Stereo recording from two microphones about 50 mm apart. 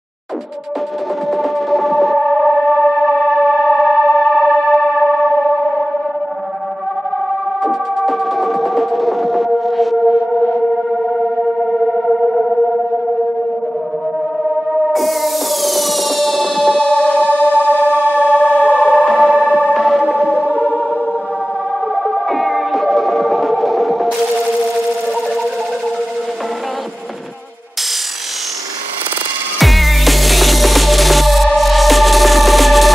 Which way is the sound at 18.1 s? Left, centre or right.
Left.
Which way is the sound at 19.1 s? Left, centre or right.
Centre.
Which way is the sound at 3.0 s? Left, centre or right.
Left.